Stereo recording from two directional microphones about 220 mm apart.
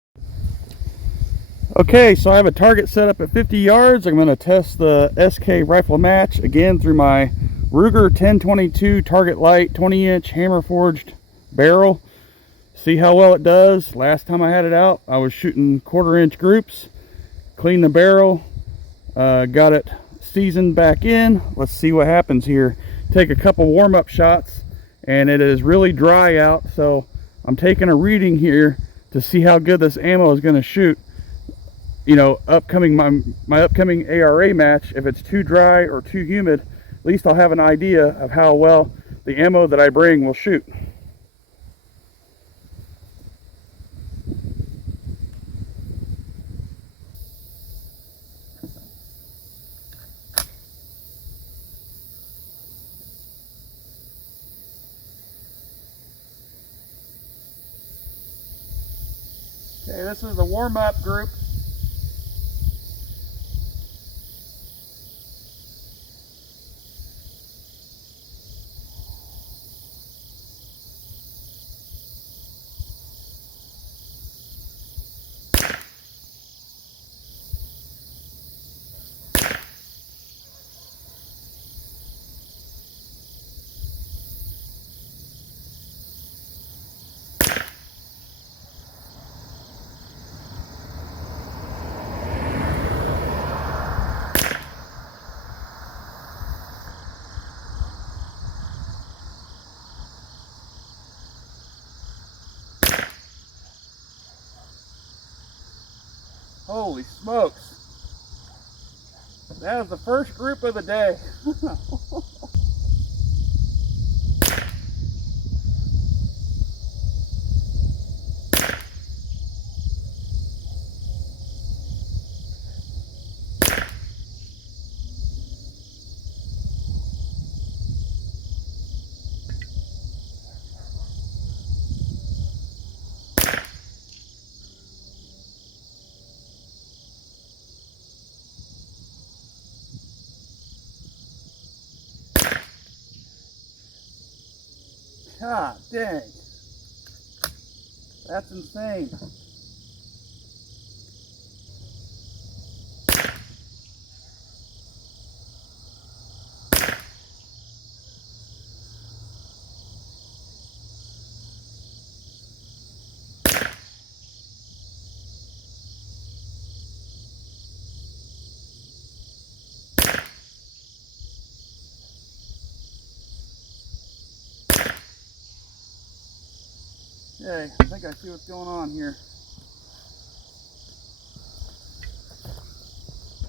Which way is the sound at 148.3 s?
15° right (ahead or behind).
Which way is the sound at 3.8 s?
30° left (ahead or behind).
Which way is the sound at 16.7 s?
60° left (ahead or behind).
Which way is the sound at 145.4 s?
15° right (ahead or behind).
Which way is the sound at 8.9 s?
60° left (ahead or behind).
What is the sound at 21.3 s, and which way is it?
Speech, 20° left (ahead or behind).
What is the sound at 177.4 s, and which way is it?
Cricket, 10° right (ahead or behind).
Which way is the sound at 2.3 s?
65° left (ahead or behind).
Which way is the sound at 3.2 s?
50° left (ahead or behind).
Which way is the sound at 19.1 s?
70° left (ahead or behind).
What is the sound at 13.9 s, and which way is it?
Speech, 65° left (ahead or behind).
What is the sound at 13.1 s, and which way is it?
Speech, 30° left (ahead or behind).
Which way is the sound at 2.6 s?
45° left (ahead or behind).